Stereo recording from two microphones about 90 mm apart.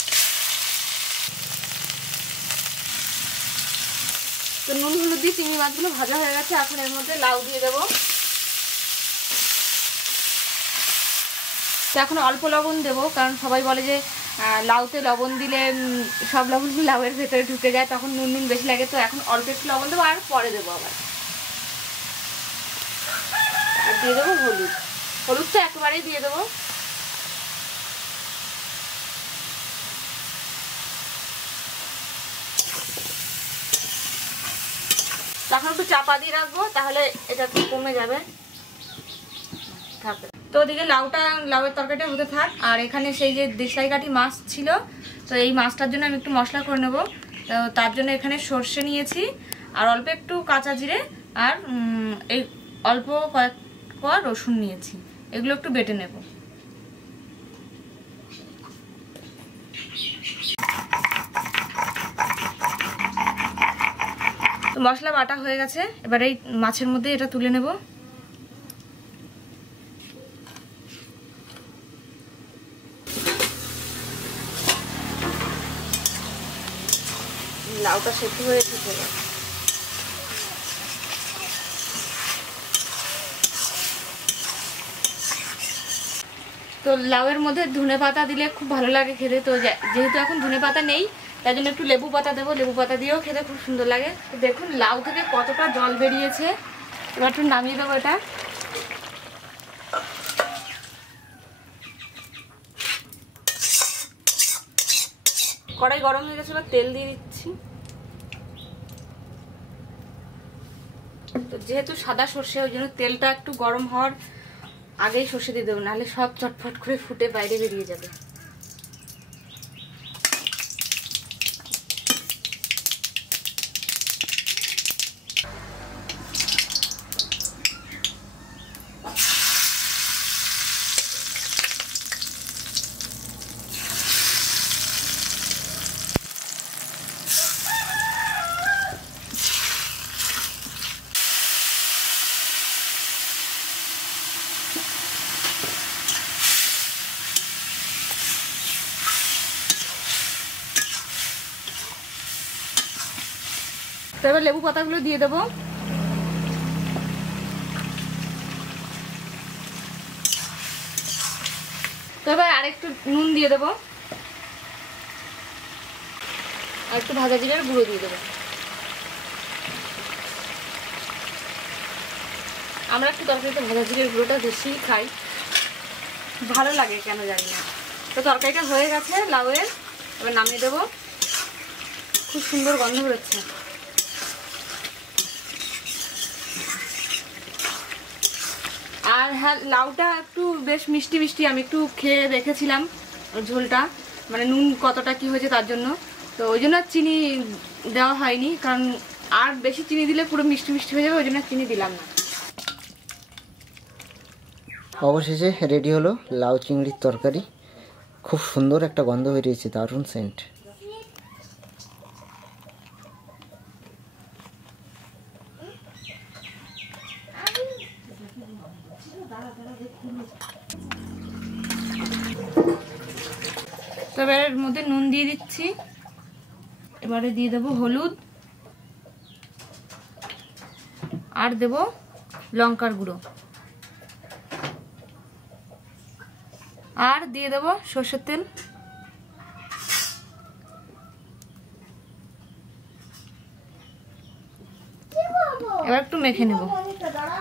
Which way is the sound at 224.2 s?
15° right (ahead or behind).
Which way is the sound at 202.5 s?
Centre (ahead or behind).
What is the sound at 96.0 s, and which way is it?
A woman's voice, 15° right (ahead or behind).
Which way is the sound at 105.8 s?
50° right (ahead or behind).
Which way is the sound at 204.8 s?
10° right (ahead or behind).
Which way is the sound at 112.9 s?
35° right (ahead or behind).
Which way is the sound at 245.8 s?
10° right (ahead or behind).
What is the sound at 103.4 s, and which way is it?
Cutlery, 5° right (ahead or behind).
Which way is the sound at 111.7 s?
40° right (ahead or behind).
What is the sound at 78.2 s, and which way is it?
A woman's voice, centre (ahead or behind).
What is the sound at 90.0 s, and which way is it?
A woman's voice, 5° right (ahead or behind).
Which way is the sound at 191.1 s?
Centre (ahead or behind).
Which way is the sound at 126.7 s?
Centre (ahead or behind).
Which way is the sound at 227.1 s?
20° right (ahead or behind).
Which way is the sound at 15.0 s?
10° right (ahead or behind).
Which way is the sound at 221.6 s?
25° right (ahead or behind).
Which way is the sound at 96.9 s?
Centre (ahead or behind).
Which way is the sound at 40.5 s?
Centre (ahead or behind).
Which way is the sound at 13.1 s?
5° right (ahead or behind).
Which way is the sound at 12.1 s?
10° left (ahead or behind).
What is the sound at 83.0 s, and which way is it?
Stir, centre (ahead or behind).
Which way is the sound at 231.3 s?
15° right (ahead or behind).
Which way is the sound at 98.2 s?
Centre (ahead or behind).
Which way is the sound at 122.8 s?
Centre (ahead or behind).